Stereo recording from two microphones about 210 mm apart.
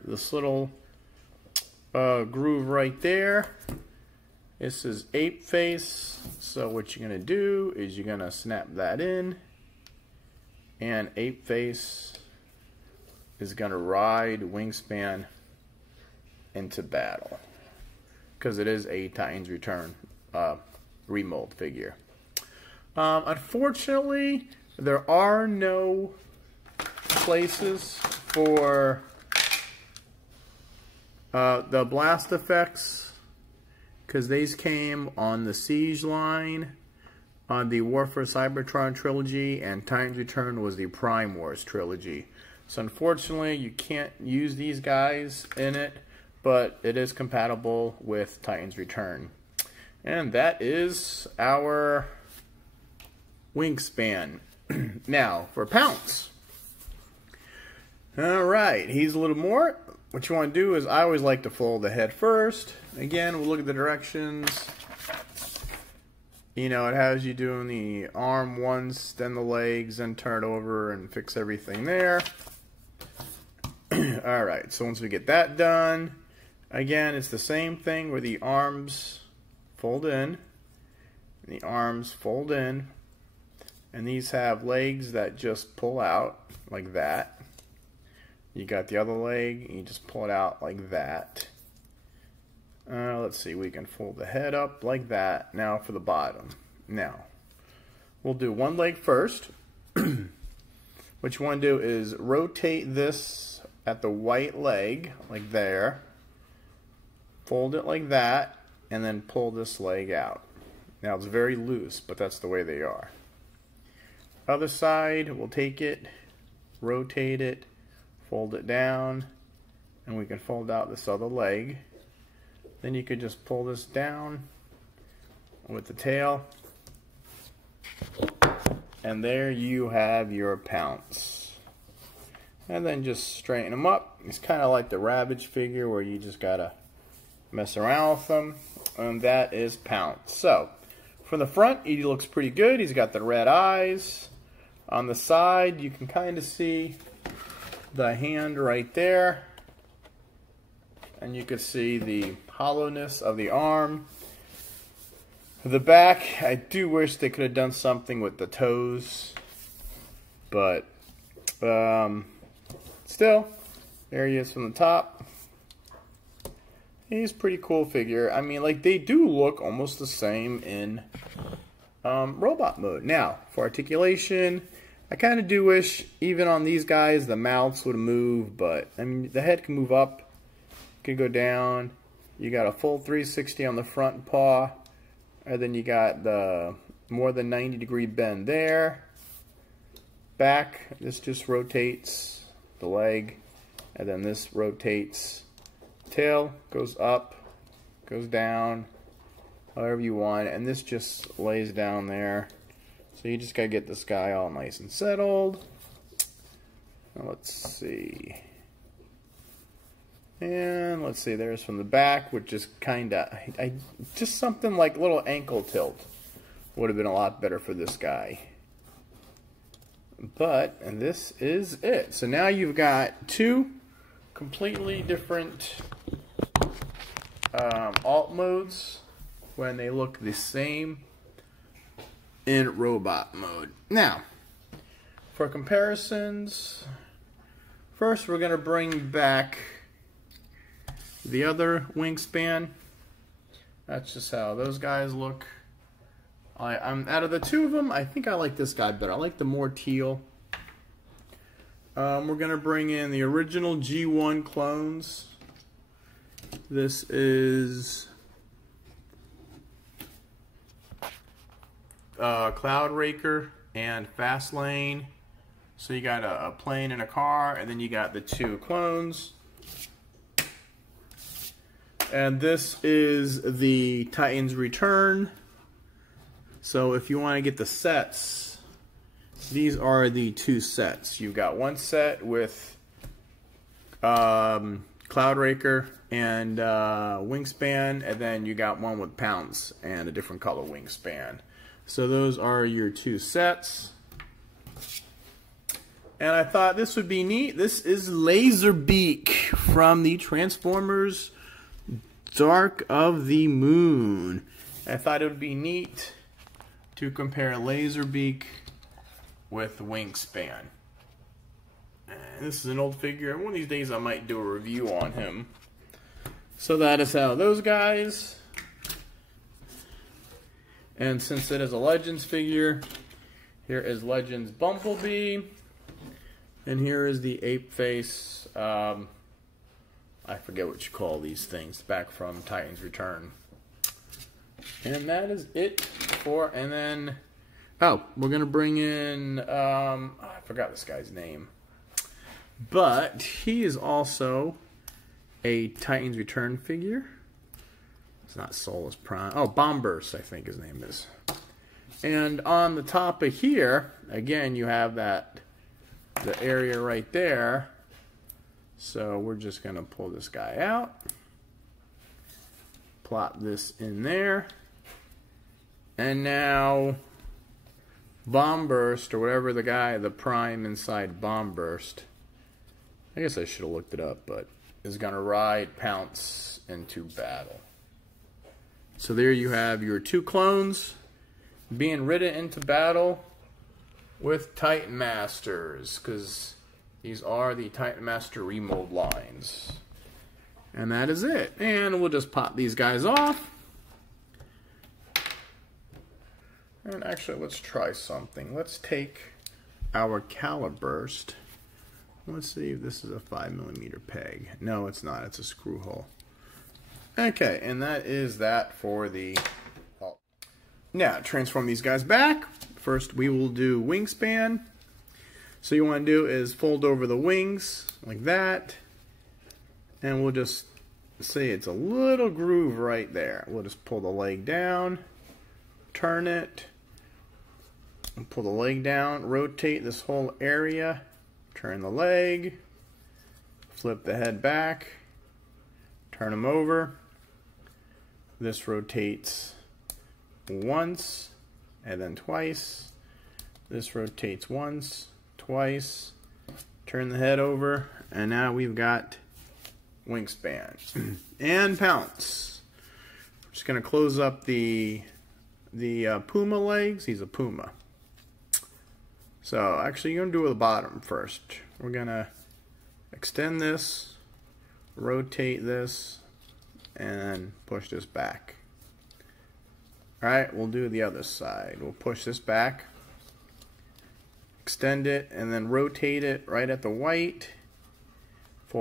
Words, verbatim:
this little uh, groove right there. This is ape face. So what you're gonna do is you're gonna snap that in, and ape face is gonna ride Wingspan into battle because it is a Titans Return uh, remold figure. Um, unfortunately, there are no places for uh, the blast effects because these came on the Siege line, on the War for Cybertron trilogy, and Titans Return was the Prime Wars trilogy. So unfortunately, you can't use these guys in it, but it is compatible with Titans Return. And that is our Wingspan. Now, for Pounce. Alright, he's a little more. What you want to do is, I always like to fold the head first. Again, we'll look at the directions. You know, it has you doing the arm once, then the legs, then turn it over and fix everything there. Alright, so once we get that done, again, it's the same thing where the arms fold in, the arms fold in, and these have legs that just pull out like that. You got the other leg, and you just pull it out like that. Uh, let's see, we can fold the head up like that. Now for the bottom. Now, we'll do one leg first. What you want to do is rotate this at the white leg, like there. Fold it like that, and then pull this leg out. Now it's very loose, but that's the way they are. Other side, we'll take it, rotate it, fold it down, and we can fold out this other leg. Then you could just pull this down with the tail, and there you have your Pounce. And then just straighten them up. It's kind of like the Ravage figure where you just gotta mess around with them, and that is Pounce. So from the front, he looks pretty good. He's got the red eyes. On the side, you can kind of see the hand right there, and you can see the hollowness of the arm. The back, I do wish they could have done something with the toes, but um, still, there he is from the top. He's a pretty cool figure. I mean, like, they do look almost the same in um, robot mode. Now, for articulation, I kind of do wish, even on these guys, the mouths would move, but, I mean, the head can move up, can go down. You got a full three sixty on the front paw, and then you got the more than ninety degree bend there. Back, this just rotates the leg, and then this rotates. Tail goes up, goes down, however you want, and this just lays down there. So you just gotta get this guy all nice and settled. Now let's see. And let's see, there's from the back, which is kinda, I, I, just something like a little ankle tilt would have been a lot better for this guy. But, and this is it. So now you've got two completely different um, alt modes when they look the same in robot mode. Now, for comparisons, first we're going to bring back the other Wingspan. That's just how those guys look I, I'm out of the two of them, I think I like this guy better. I like the more teal. Um, we're going to bring in the original G one clones. This is uh, Cloud Raker and Fastlane. So you got a, a plane and a car, and then you got the two clones. And this is the Titans Return. So if you want to get the sets, these are the two sets. You've got one set with um, Cloud Raker and uh, Wingspan, and then you got one with Pounce and a different color Wingspan. So those are your two sets. And I thought this would be neat. This is Laserbeak from the Transformers Dark of the Moon. I thought it would be neat to compare Laserbeak with Wingspan. And this is an old figure. One of these days I might do a review on him. So that is how those guys. And since it is a Legends figure, here is Legends Bumblebee. And here is the ape face, um, I forget what you call these things, back from Titans Return. And that is it for, and then, oh, we're going to bring in, um, I forgot this guy's name. But he is also a Titans Return figure. It's not Solus Prime. Oh, Bombburst, I think his name is. And on the top of here, again, you have that the area right there. So we're just going to pull this guy out, plop this in there, and now Bombburst, or whatever the guy, the prime inside Bombburst, I guess I should have looked it up, but is going to ride Pounce into battle. So there you have your two clones being ridden into battle with Titan Masters, because these are the Titan Master remold lines. And that is it. And we'll just pop these guys off. And actually, let's try something. Let's take our Caliburst. Let's see if this is a five millimeter peg. No, it's not. It's a screw hole. Okay, and that is that for the... Now, transform these guys back. First, we will do Wingspan. So you want to do is fold over the wings like that. And we'll just say it's a little groove right there. We'll just pull the leg down, turn it, and pull the leg down, rotate this whole area, turn the leg, flip the head back, turn them over. This rotates once and then twice. This rotates once, twice, turn the head over, and now we've got Wingspan and Pounce. I'm just going to close up the the uh, Puma legs. He's a Puma. So actually, you're going to do the bottom first. We're going to extend this, rotate this, and push this back. Alright, we'll do the other side. We'll push this back, extend it, and then rotate it right at the white.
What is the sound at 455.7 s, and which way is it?
Speech, centre (ahead or behind).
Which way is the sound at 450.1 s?
Centre (ahead or behind).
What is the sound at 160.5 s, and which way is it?
Speech, 10° left (ahead or behind).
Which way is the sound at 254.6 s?
15° right (ahead or behind).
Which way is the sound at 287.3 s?
10° left (ahead or behind).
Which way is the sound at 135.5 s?
20° left (ahead or behind).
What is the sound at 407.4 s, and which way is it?
Speech, 10° left (ahead or behind).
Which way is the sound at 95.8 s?
5° right (ahead or behind).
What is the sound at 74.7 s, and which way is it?
Speech, 5° right (ahead or behind).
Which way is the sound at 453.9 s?
5° right (ahead or behind).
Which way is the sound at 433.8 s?
Centre (ahead or behind).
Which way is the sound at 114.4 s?
Centre (ahead or behind).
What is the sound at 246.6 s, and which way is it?
Speech, 5° left (ahead or behind).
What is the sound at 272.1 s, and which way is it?
Speech, 5° left (ahead or behind).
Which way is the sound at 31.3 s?
10° right (ahead or behind).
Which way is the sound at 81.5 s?
Centre (ahead or behind).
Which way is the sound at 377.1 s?
Centre (ahead or behind).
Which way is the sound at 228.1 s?
5° left (ahead or behind).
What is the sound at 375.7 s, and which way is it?
Speech, 10° right (ahead or behind).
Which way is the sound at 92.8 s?
5° right (ahead or behind).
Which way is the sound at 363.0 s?
10° right (ahead or behind).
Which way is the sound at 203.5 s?
Centre (ahead or behind).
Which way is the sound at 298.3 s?
30° right (ahead or behind).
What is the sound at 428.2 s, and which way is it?
Speech, centre (ahead or behind).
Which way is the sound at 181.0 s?
Centre (ahead or behind).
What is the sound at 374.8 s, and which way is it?
Speech, centre (ahead or behind).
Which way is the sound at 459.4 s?
Centre (ahead or behind).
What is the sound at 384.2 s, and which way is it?
Speech, centre (ahead or behind).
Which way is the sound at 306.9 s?
Centre (ahead or behind).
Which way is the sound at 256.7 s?
5° right (ahead or behind).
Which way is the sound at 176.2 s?
10° right (ahead or behind).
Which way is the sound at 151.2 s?
Centre (ahead or behind).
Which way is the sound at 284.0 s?
Centre (ahead or behind).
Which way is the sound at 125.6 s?
5° right (ahead or behind).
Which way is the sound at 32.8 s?
10° left (ahead or behind).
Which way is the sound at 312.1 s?
5° left (ahead or behind).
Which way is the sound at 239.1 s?
10° right (ahead or behind).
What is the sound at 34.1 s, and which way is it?
Speech, 15° right (ahead or behind).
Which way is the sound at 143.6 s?
5° right (ahead or behind).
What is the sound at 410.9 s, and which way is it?
Speech, centre (ahead or behind).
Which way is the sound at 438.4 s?
Centre (ahead or behind).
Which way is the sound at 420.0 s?
Centre (ahead or behind).